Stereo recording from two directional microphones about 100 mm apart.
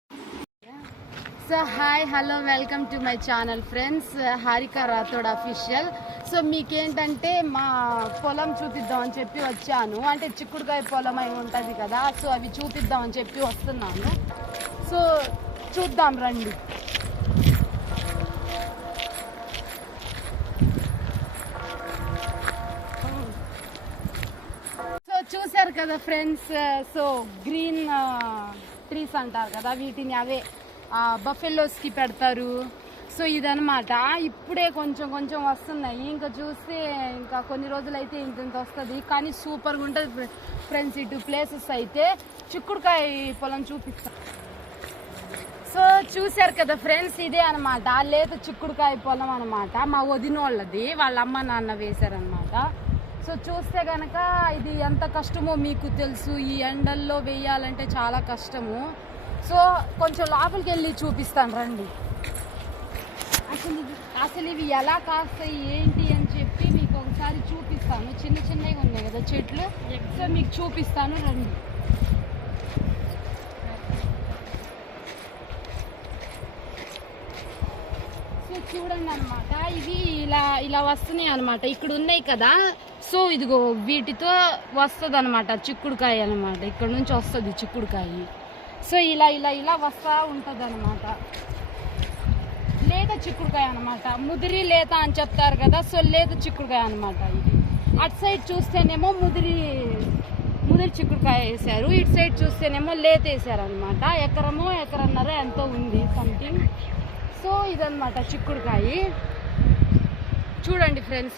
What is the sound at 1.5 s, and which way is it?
A woman's voice, 30° left (ahead or behind).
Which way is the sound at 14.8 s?
35° left (ahead or behind).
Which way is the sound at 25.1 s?
35° left (ahead or behind).